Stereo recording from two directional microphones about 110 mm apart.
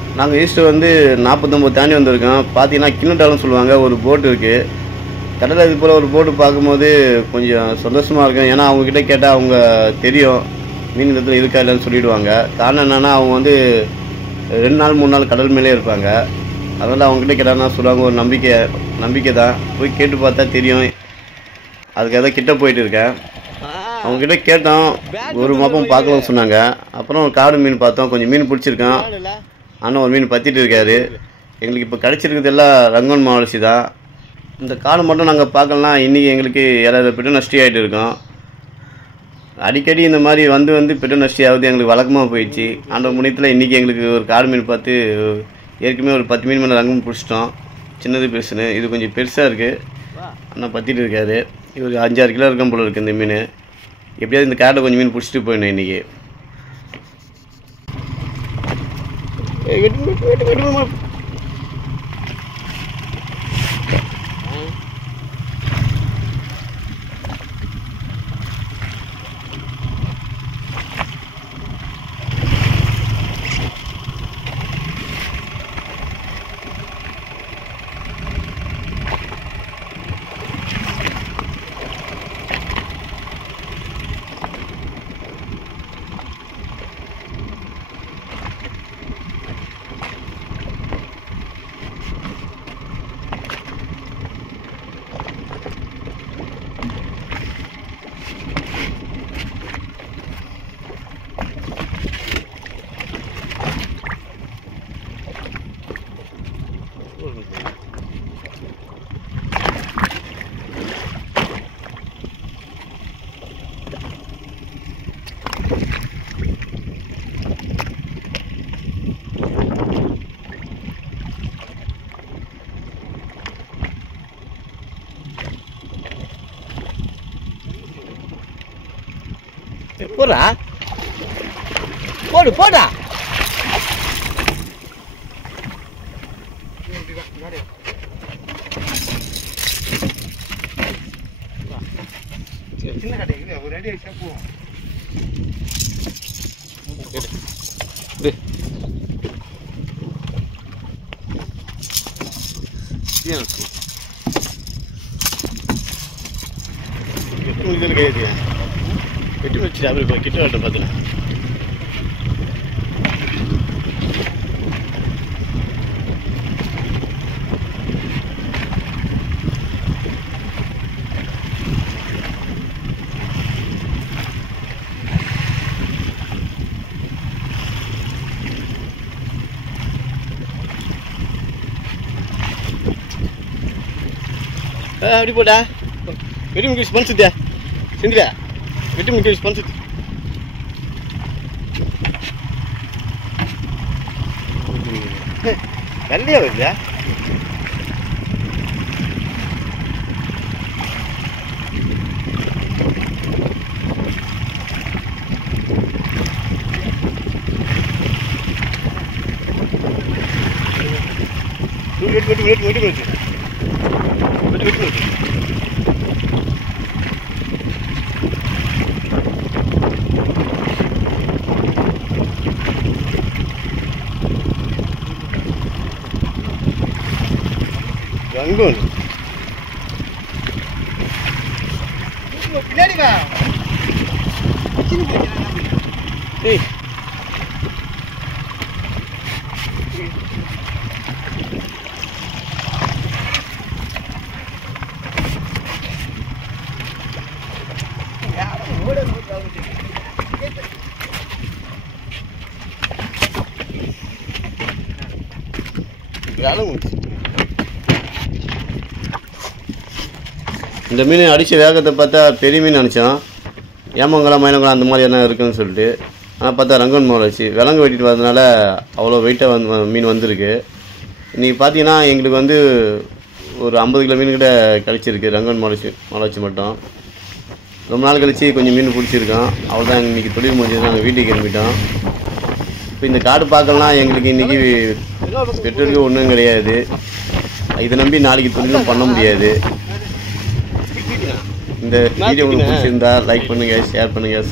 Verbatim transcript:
நாங்கள் ஈஸ்டர் வந்து நாற்பத்தொம்பது தாண்டி வந்திருக்கோம். பார்த்தீங்கன்னா கிண்ணட்டாலும் சொல்லுவாங்க, ஒரு போட்டு இருக்குது கடலில். இது போல் ஒரு போட்டு பார்க்கும்போது கொஞ்சம் சந்தோஷமாக இருக்கும். ஏன்னா அவங்கக்கிட்ட கேட்டால் அவங்க தெரியும் மீன் இடத்துல இருக்கா இல்லைன்னு சொல்லிவிடுவாங்க. காரணம் என்னென்னா அவங்க வந்து ரெண்டு நாள் மூணு நாள் கடல் மேலே இருப்பாங்க. அதனால் அவங்ககிட்ட கேட்டாங்கன்னா சொல்லுவாங்க, ஒரு நம்பிக்கை நம்பிக்கை தான். போய் கேட்டு பார்த்தா தெரியும். அதுக்காக தான் கிட்ட போயிட்டு இருக்கேன். அவங்ககிட்ட கேட்டோம், ஒரு மாப்பம் பார்க்கலாம்னு சொன்னாங்க. அப்புறம் காடு மீன் பார்த்தோம், கொஞ்சம் மீன் பிடிச்சிருக்கோம். ஆனால் ஒரு மீன் பற்றிட்டு இருக்காரு. எங்களுக்கு இப்போ கிடச்சிருக்கிறது எல்லாம் ரங்கன் மாவளசி தான். இந்த காடு மட்டும் நாங்கள் பார்க்கலாம். இன்றைக்கி எங்களுக்கு ஏழாயிரம் பெட்ரோல் நஷ்டி ஆகிட்டு இருக்கோம். அடிக்கடி இந்த மாதிரி வந்து வந்து பெட்ரோல் நஷ்டி ஆகுது எங்களுக்கு வழக்கமாக போயிடுச்சு. அந்த முனையத்தில் இன்றைக்கி எங்களுக்கு ஒரு காடு மீன் பார்த்து ஏற்கனவே ஒரு பத்து மீன் மேலே ரங்கம் பிடிச்சிட்டோம். சின்னது பெருசுன்னு இது கொஞ்சம் பெருசாக இருக்குது. ஆனால் பற்றிட்டு இருக்காரு. இது ஒரு அஞ்சாறு கிலோ இருக்கும் போல இருக்குது இந்த மீன். எப்படியாவது இந்த காட்டை கொஞ்சம் மீன் பிடிச்சிட்டு போயிடணும் இன்றைக்கி. போடா போடு போடா சின்ன கடைக்கு ஒரு ரெடி ஆயிச்சா போ. வெட்டி வச்சு அப்படி கிட்ட வரட்டும் பார்த்துலாம். அப்படி போட்டா வெட்டி முக்கிய ஸ்பன்சுத்தியா செஞ்சிடா வெட்டி முக்கிய ஸ்பன்சுத்தி வெள்ளையா வருதா வெட்டி வெட்டி வெட்டி வெட்டி வெட்டி வெட்டி வெட்டி வெட்டி Ganggun. Pilih ni bang. Sini boleh jalan lagi. Eh. Ya, boleh boleh jalan. Jalan. இந்த மீன் அடித்த வேகத்தை பார்த்தா பெரிய மீன் நினச்சோம். ஏமங்கலம் மயிலங்கலம் அந்த மாதிரி என்ன இருக்குதுன்னு சொல்லிட்டு. ஆனால் பார்த்தா ரங்கன் மாவளசி விலங்கு வெட்டிட்டு வரதுனால அவ்வளோ வெயிட்டாக வந்து மீன் வந்திருக்கு. இன்றைக்கி பார்த்தீங்கன்னா எங்களுக்கு வந்து ஒரு ஐம்பது கிலோ மீன் கிட்ட கிடச்சிருக்கு ரங்கன் மாவளசி மாவளசி மட்டும். ரொம்ப நாள் கழித்து கொஞ்சம் மீன் பிடிச்சிருக்கோம். அவ்வளோதான் இன்றைக்கி தொழில் முடிஞ்சது. நாங்கள் வீட்டுக்கு கிளம்பிட்டோம். இப்போ இந்த காடு பார்க்கலாம் எங்களுக்கு இன்றைக்கி பெட்ரோலுக்கு ஒன்றும் கிடையாது. இதை நம்பி நாளைக்கு தொழிலும் பண்ண முடியாது. இந்த வீடியோ உங்களுக்கு பிடிச்சிருந்தா லைக் பண்ணுங்கள், ஷேர் பண்ணுங்கள்.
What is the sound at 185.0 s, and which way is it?
Speech, 55° left (ahead or behind).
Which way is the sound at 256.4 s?
30° left (ahead or behind).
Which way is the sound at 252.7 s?
Centre (ahead or behind).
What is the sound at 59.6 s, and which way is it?
Speech, 35° left (ahead or behind).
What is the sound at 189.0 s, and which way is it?
Speech, 55° left (ahead or behind).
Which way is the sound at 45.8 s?
10° right (ahead or behind).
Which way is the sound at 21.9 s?
25° right (ahead or behind).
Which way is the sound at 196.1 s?
25° left (ahead or behind).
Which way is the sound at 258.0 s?
Centre (ahead or behind).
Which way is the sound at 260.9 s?
50° right (ahead or behind).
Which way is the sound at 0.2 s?
20° right (ahead or behind).